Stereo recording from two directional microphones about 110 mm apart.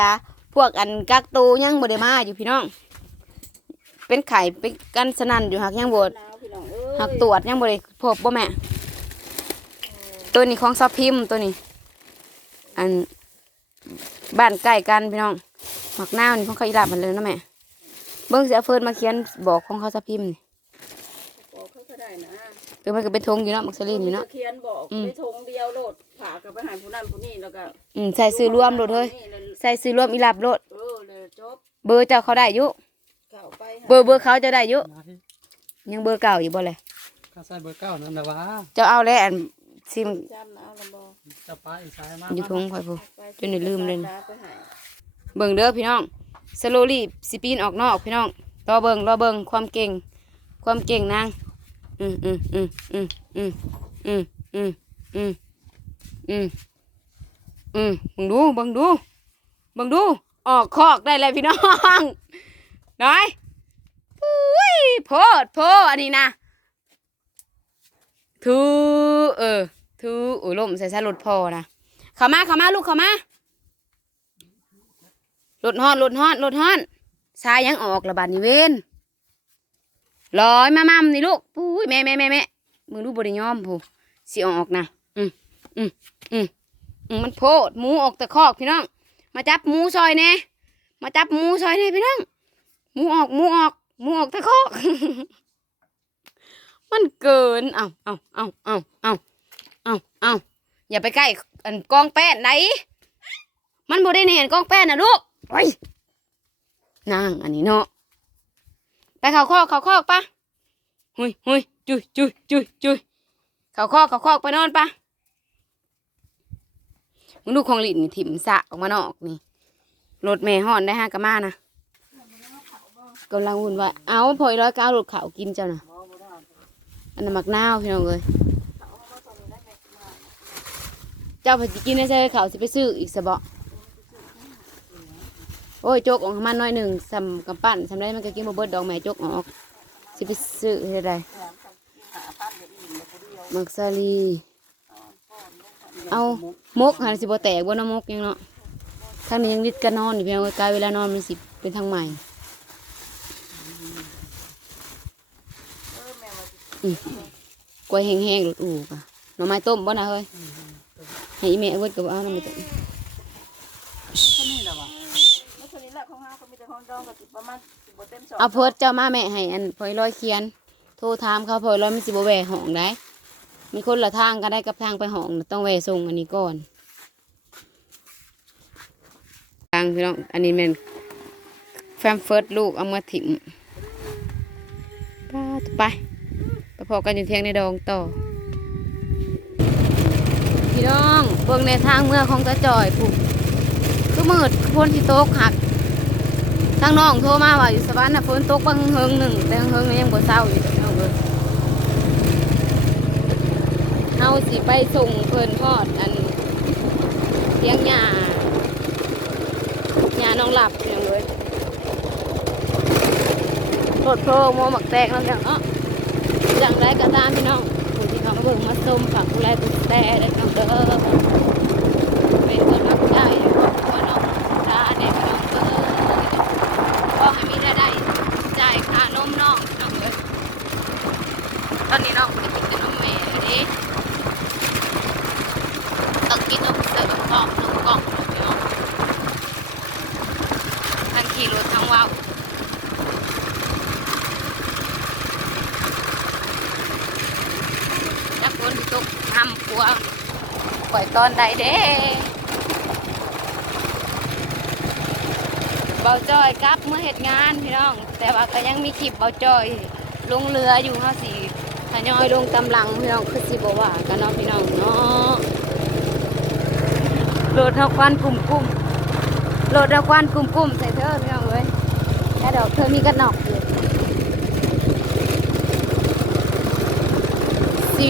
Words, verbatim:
พวกอันกักตูยังบ่ได้มาอยู่พี่น้องเป็นไข่เป็นกันสนั่นอยู่หักยังบ่หักตรวจยังบ่ได้พบบ่แม่ตัวนี้ของซอพิมพ์ตัวนี้อันบ้านใกล้กันพี่น้องหมักนาวนี่ของเขาอีหลาบมันเลยนะแม่เบิ้งเสียเฟิร์นมาเขียนบอกของเขาซอพิมพ์นี่บอกเขาก็ได้นะคือมันก็เป็นธงอยู่เนาะมักซลินอยู่เนาะเขียนบอกเป็นธงเดียวโลดผ่ากับอาหารผู้นั้นผู้นี้แล้วก็อืมใส่ซื้อรวมโลดเฮ้ยใส่ซื้อรวมอีหลาบโลดเออเลยจบเบอร์เจ้าเขาได้ยุเบอร์เบอร์เขาจะได้ยุยังเบอร์เก่าอยู่บ่เลยเขาใส่เบอร์เก่านั่นแหละวะเจ้าเอาแล้วอันซิมอยู่ทงคอยพูจนได้ลืมเลยเบิ่งเด้อพี่น้องสโลลี่สปีนออกนอกพี่น้องรอเบิ่งรอเบิ่งความเก่งความเก่งนางอืมอืมอืมอืมอืมอืมอืมอืมอืมอืมเบิ่งดูเบิ่งดูเบิ่งดูออกคอกได้เลยพี่น้องน้อยอุ้ยโพดโพอันนี้นะทูเออทูอุ้ยลมใส่ใส่รถพอนะเข้ามาเข้ามาลูกเข้ามารถฮอนรถฮอนรถฮอนสายยังออกระบาดนิเวนลอยมามั่มนี่ลูกปุ้ยแม่แม่แม่แม่มึงดูบริยอมผู้สิออกนะอืมอืมอืมอืมมันโพดหมูออกแต่คอกพี่น้องมาจับหมูซอยเน่มาจับหมูซอยเน่พี่น้องหมูออกหมูออกหมูออกแต่คอกมันเกินเอาเอาเอาเอาเอาเอาเอาอย่าไปใกล้อันกองแป้นไหนมันบ่ได้เห็นกองแป้นนะลูกโอ้ยนางอันนี้เนาะไปเขาคอกเขาคอกปะหุยหุยจุยจุยจุยจุยเขาคอกเขาคอกไปนอนปะมึงดูของลิ้นนี่ถิ่มสะออกมานอกนี่รถแม่ห่อนได้ห้ากะมานะกำลังวุ่นวายเอาพอยร้อยเก้ารถเขากินเจ้าน่ะอันนั้นหมักนาวพี่น้องเลยเจ้าผัดกินได้ใช่เขาสิไปซื้ออีกสะเบาะโอ้ยโจกออกมาหน่อยหนึ่งสำกับปั้นสำได้มันก็กินบะเบิดดอกแม่โจกออกสิไปซื้ออะไรมักซาลีเอามกหาสิบแตกว่าน้ำมกยังเนาะข้างนี้ยังริดกันนอนอยู่เพียงกายเวลานอนมันสิเป็นทางใหม่กล้วยแห้งๆหลุดอู่ค่ะหน่อไม้ต้มบ่นะเฮ้ยให้แม่เวิร์ดกับอ้าวนั่นไม่ต้องเอาเพิร์ดเจ้ามาแม่ให้อันพลอยลอยเขียนโทรถามเขาพลอยลอยมันสิบแหวห้องได้มีคนละทางก็ได้กับทางไปห้องต้องแหวส่งอันนี้ก่อนทางพี่น้องอันนี้เป็นแฟมเฟิร์สลูกเอามาถิ่มไปไปพอกันอยู่เที่ยงในดองต่อพี่น้องเบิ่งในทางเมื่อของตาจ่อยผูกคือมืดพ้นที่โต๊ะหักทางน้องโทรมาว่าอยู่สวรรค์น่ะฝนตกบางเฮิงหนึ่งแต่เฮิงยังบ่เศร้าอยู่เอาเลยเฮาสิไปส่งเพิ่นฮอดอันเที่ยงหญ้าหญ้าน้องหลับอย่างเลยรถโผล่โมหมักแตกแล้วอย่างเนาะอย่างไรก็ตามพี่น้องผู้ที่เขามาเบิ่งมาส้มฝากดูแลตุ๊กแต่ได้น้องเด้อเป็นกำลังใจให้น้องตาเด็กน้องเด้อก็ให้มีได้ได้จ่ายค่านมน้องน้องเลยตอนนี้น้องจะกินแต่นมแม่เลยต้องกินนมเสริมกล่องนมกล่องพี่น้องทั้งขี่รถทั้งว้าวคนตกทำปัวปล่อยตอนใดเด้เบาจอยครับเมื่อเหตุงานพี่น้องแต่ว่าก็ยังมีคลิปเบาจอยลงเรืออยู่ห้าสี่ทยอยลงกำลังพี่น้องคือสิบอกว่ากันเนาะพี่น้องเนาะโหลดเอาควันกลุ่มกลุ่มโหลดเอาควันกลุ่มกลุ่มใส่เธอพี่น้องเลยแค่ดอกเธอมีกระหนอกอยู่สี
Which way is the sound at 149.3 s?
20° right (ahead or behind).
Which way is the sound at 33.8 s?
10° left (ahead or behind).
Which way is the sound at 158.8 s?
25° right (ahead or behind).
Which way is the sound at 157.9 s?
45° right (ahead or behind).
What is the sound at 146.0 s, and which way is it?
A woman's voice, 35° right (ahead or behind).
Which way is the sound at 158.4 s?
65° right (ahead or behind).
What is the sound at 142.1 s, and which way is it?
Wild animals, 15° left (ahead or behind).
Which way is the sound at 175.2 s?
35° right (ahead or behind).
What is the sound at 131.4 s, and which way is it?
A woman's voice, 45° right (ahead or behind).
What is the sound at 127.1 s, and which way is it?
Speech, 35° right (ahead or behind).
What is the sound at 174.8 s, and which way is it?
Speech, 60° right (ahead or behind).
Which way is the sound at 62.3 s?
5° right (ahead or behind).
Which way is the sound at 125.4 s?
35° right (ahead or behind).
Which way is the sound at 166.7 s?
10° left (ahead or behind).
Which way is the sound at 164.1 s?
55° right (ahead or behind).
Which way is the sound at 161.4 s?
50° right (ahead or behind).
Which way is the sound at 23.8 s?
50° right (ahead or behind).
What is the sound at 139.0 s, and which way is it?
Speech, 45° right (ahead or behind).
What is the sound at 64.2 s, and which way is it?
Speech, 5° right (ahead or behind).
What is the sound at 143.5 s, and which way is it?
Speech, 25° right (ahead or behind).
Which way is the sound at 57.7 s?
Centre (ahead or behind).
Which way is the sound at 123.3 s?
40° right (ahead or behind).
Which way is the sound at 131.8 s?
60° right (ahead or behind).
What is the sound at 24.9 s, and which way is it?
A woman's voice, 20° right (ahead or behind).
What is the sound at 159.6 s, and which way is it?
A woman's voice, 45° right (ahead or behind).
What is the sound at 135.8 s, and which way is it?
Speech, 35° right (ahead or behind).